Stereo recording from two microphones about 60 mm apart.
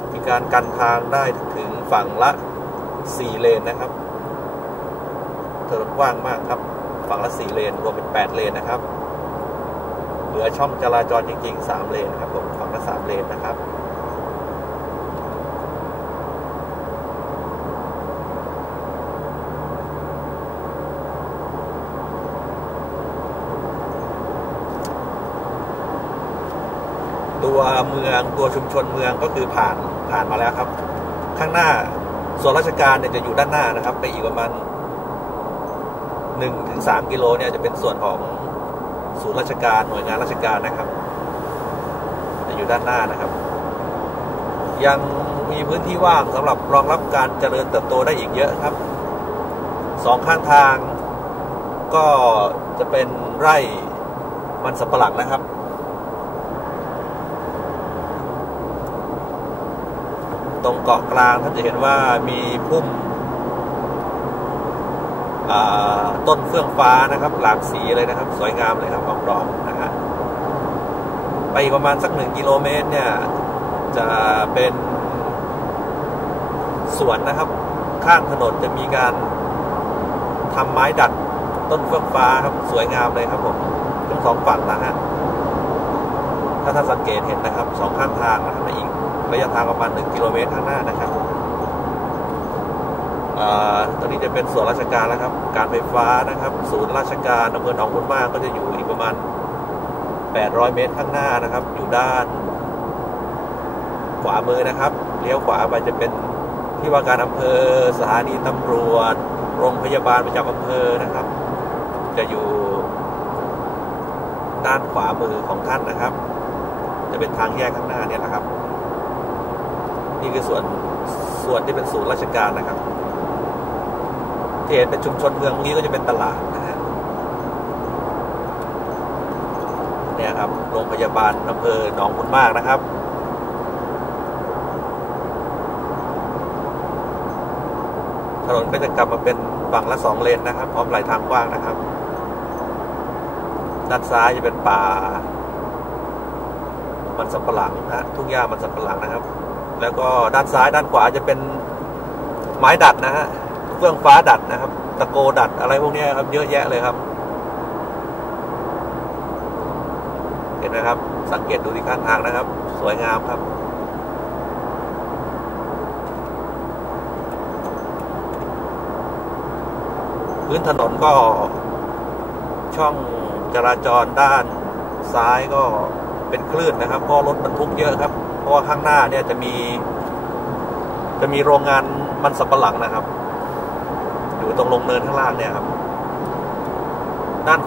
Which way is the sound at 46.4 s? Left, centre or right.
Centre.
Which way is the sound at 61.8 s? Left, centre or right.
Right.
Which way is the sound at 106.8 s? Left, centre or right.
Right.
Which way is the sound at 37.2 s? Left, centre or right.
Right.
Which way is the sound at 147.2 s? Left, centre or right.
Right.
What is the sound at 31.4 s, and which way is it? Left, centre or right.
Speech, right.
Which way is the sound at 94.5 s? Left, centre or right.
Right.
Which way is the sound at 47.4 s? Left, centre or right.
Right.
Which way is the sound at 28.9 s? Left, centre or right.
Right.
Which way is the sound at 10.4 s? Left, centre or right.
Right.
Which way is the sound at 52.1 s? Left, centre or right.
Right.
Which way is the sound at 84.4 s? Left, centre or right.
Centre.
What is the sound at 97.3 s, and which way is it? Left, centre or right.
Speech, right.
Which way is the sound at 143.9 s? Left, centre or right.
Right.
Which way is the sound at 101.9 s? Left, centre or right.
Right.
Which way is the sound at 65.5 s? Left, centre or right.
Right.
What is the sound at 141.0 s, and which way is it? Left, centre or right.
Speech, right.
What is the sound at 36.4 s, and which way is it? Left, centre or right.
Speech, right.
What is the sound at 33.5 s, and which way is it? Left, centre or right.
Speech, right.